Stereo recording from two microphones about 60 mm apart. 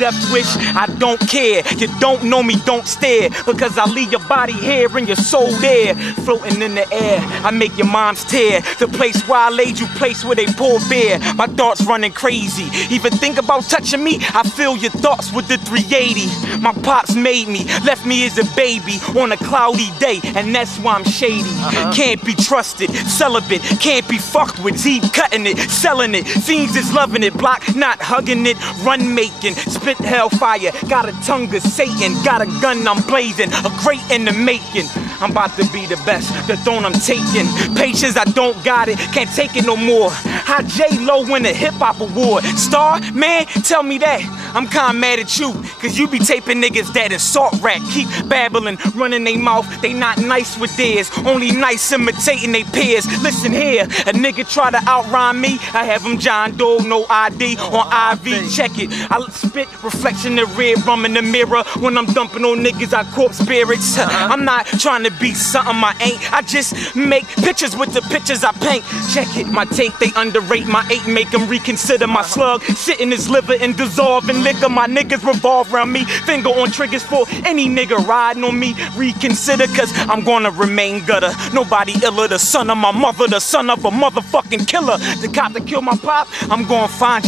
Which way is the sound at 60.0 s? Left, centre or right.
Centre.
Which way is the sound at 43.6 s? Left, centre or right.
Centre.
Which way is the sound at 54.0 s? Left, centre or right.
Centre.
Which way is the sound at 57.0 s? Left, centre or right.
Centre.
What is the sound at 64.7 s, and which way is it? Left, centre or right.
Speech, centre.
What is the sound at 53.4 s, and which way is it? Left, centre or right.
Speech, right.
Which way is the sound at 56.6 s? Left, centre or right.
Centre.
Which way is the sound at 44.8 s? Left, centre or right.
Centre.